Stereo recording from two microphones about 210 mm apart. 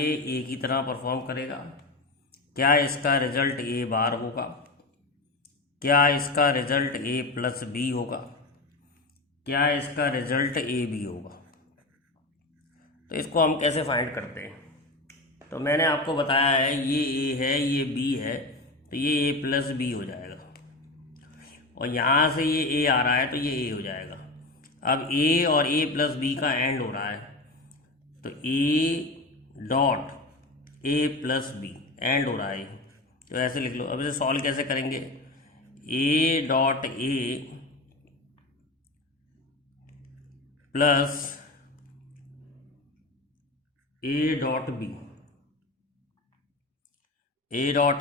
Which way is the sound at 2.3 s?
45° left (ahead or behind).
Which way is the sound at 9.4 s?
50° left (ahead or behind).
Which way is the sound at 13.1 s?
45° left (ahead or behind).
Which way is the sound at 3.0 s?
45° left (ahead or behind).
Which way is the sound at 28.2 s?
40° left (ahead or behind).